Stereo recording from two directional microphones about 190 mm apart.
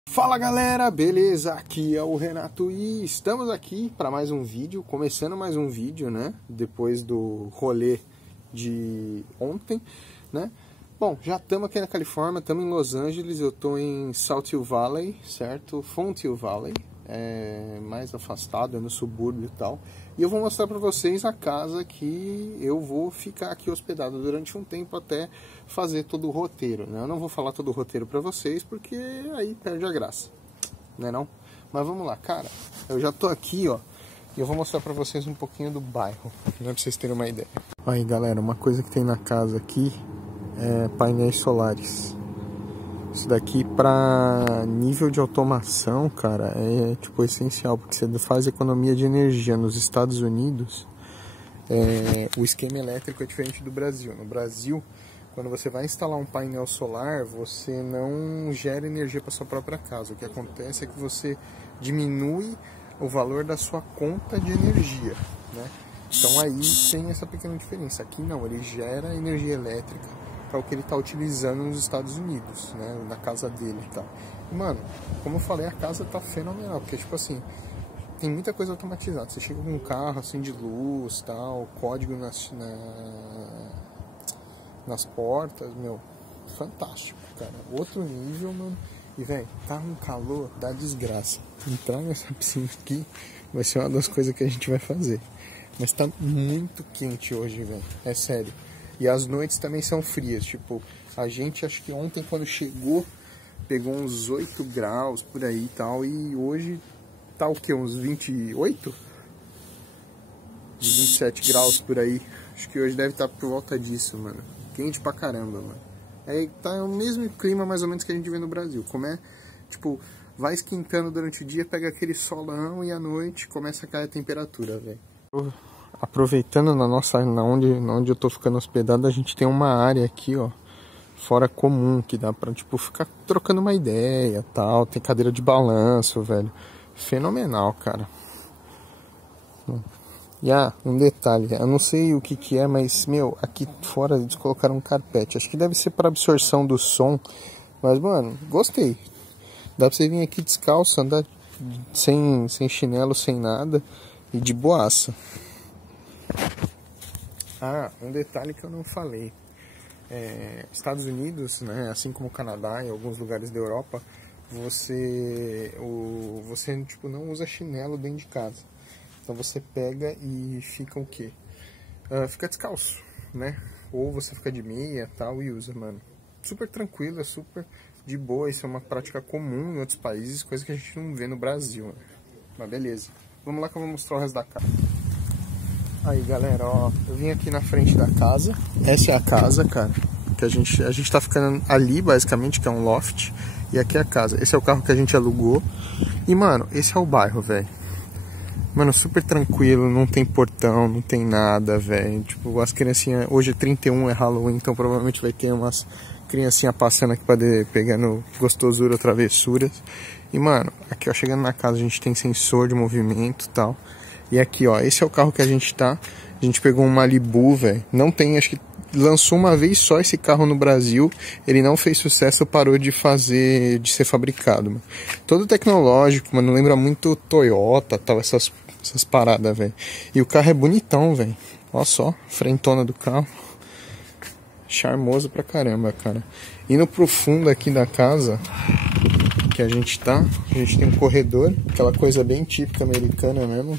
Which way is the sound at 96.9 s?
20° right (ahead or behind).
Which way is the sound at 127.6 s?
Centre (ahead or behind).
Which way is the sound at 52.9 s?
10° right (ahead or behind).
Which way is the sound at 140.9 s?
20° right (ahead or behind).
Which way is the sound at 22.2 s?
10° right (ahead or behind).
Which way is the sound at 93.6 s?
5° right (ahead or behind).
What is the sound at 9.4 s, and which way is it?
Speech, 10° right (ahead or behind).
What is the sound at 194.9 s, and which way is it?
Speech, 20° right (ahead or behind).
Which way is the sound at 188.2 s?
30° right (ahead or behind).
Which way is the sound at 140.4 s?
10° right (ahead or behind).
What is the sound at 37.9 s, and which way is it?
Speech, 15° right (ahead or behind).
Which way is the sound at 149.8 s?
25° right (ahead or behind).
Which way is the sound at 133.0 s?
5° right (ahead or behind).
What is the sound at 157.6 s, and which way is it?
Speech, centre (ahead or behind).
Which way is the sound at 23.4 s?
10° right (ahead or behind).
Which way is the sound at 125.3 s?
Centre (ahead or behind).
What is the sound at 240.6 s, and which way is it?
Speech, 15° right (ahead or behind).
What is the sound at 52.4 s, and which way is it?
Speech, 45° right (ahead or behind).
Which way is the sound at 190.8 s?
Centre (ahead or behind).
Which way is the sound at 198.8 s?
15° right (ahead or behind).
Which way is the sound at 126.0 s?
10° right (ahead or behind).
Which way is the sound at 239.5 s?
Centre (ahead or behind).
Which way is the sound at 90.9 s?
35° right (ahead or behind).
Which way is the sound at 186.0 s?
10° right (ahead or behind).